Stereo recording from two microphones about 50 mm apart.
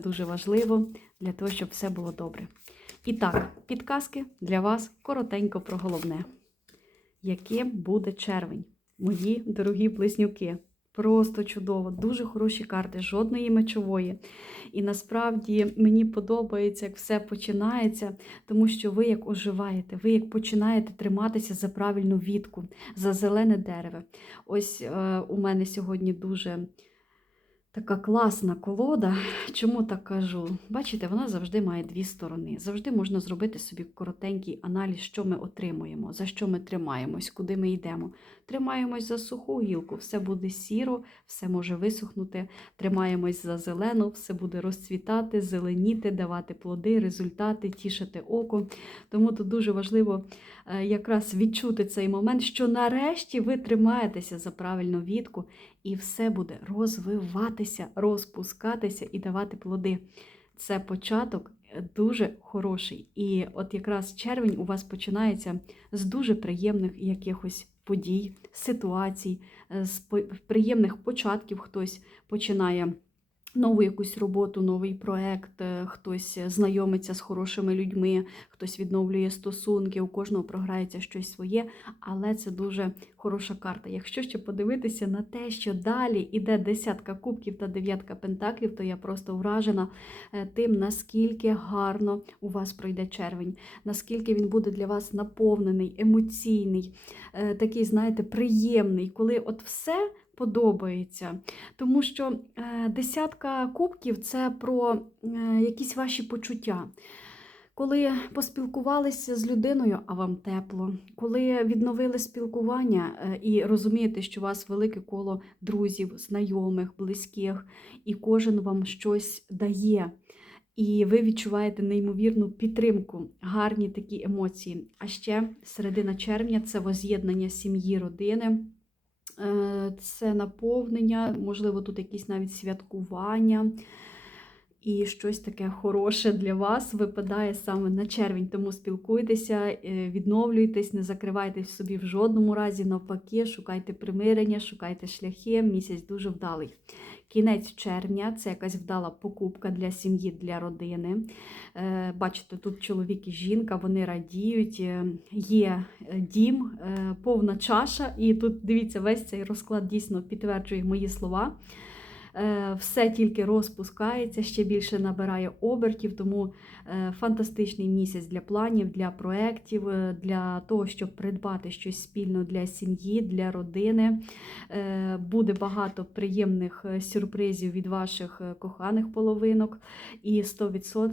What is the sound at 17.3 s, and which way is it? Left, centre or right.
Speech, left.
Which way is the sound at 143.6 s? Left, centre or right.
Left.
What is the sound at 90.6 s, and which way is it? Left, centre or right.
Speech, left.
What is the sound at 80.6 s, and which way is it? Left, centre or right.
Speech, left.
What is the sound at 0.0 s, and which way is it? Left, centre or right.
Speech, left.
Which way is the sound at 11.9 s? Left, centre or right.
Left.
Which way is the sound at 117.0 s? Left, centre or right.
Left.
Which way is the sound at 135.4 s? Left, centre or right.
Left.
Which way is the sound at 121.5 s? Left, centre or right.
Centre.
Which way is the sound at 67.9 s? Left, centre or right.
Left.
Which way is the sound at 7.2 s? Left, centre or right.
Left.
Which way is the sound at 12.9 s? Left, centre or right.
Centre.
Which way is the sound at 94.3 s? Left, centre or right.
Left.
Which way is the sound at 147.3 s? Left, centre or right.
Left.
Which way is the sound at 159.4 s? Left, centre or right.
Left.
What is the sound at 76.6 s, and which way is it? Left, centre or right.
Speech, centre.